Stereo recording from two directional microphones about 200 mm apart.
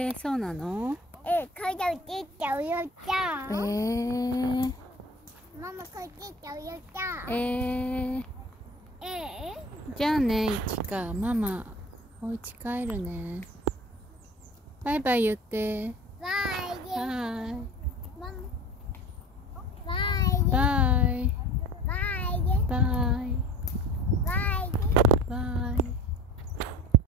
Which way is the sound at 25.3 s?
5° right (ahead or behind).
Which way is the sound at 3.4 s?
15° left (ahead or behind).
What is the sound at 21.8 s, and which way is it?
Child singing, 10° left (ahead or behind).